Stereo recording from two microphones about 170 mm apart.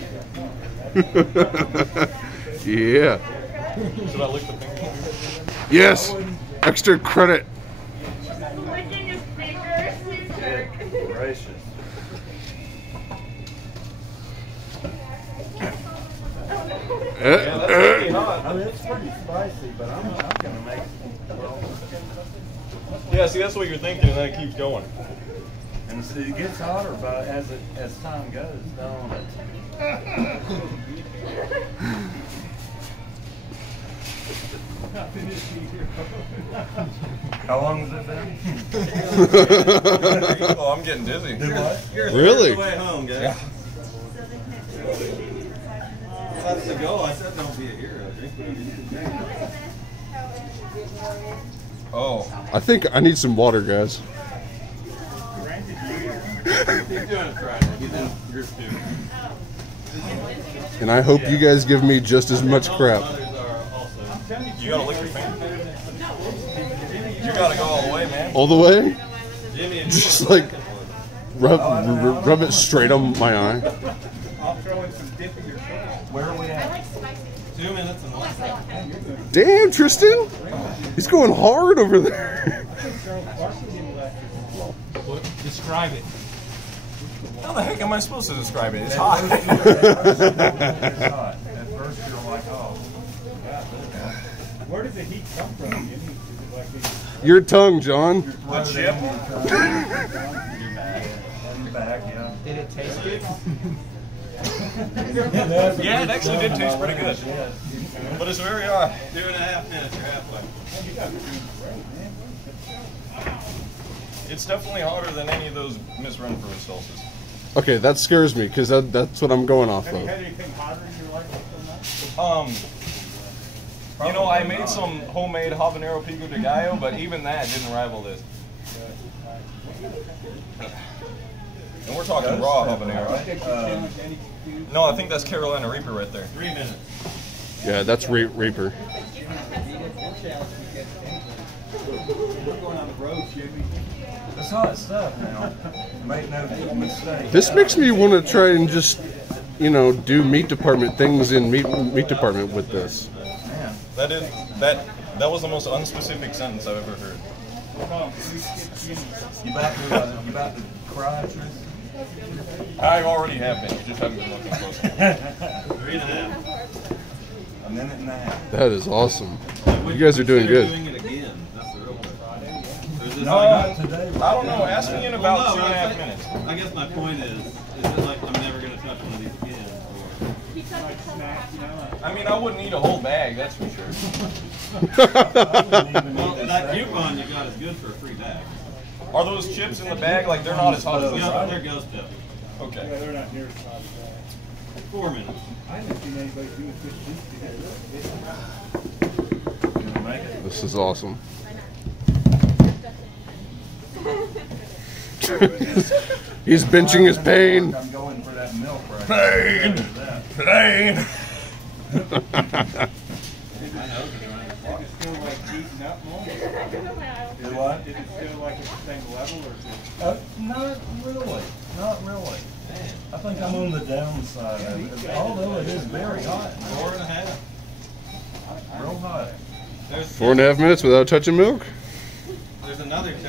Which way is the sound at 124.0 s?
10° left (ahead or behind).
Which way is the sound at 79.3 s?
15° left (ahead or behind).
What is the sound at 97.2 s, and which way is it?
Speech, 10° left (ahead or behind).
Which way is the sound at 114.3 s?
10° left (ahead or behind).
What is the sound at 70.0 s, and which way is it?
Speech, 20° left (ahead or behind).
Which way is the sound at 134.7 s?
15° left (ahead or behind).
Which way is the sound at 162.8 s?
20° left (ahead or behind).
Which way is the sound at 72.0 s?
20° left (ahead or behind).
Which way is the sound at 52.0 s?
10° left (ahead or behind).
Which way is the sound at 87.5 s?
10° left (ahead or behind).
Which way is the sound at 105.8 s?
5° left (ahead or behind).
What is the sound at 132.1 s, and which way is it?
Speech, 20° left (ahead or behind).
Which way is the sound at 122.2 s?
10° left (ahead or behind).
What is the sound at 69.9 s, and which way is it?
A man's voice, 20° left (ahead or behind).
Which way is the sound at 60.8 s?
20° left (ahead or behind).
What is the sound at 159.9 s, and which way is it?
Speech, 5° left (ahead or behind).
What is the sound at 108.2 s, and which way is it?
Speech, 5° left (ahead or behind).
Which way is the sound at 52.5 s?
20° left (ahead or behind).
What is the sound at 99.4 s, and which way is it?
Speech, 5° right (ahead or behind).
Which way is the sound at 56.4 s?
15° left (ahead or behind).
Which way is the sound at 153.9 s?
25° left (ahead or behind).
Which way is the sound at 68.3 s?
25° left (ahead or behind).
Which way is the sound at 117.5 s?
15° left (ahead or behind).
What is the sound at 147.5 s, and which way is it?
Speech, 5° left (ahead or behind).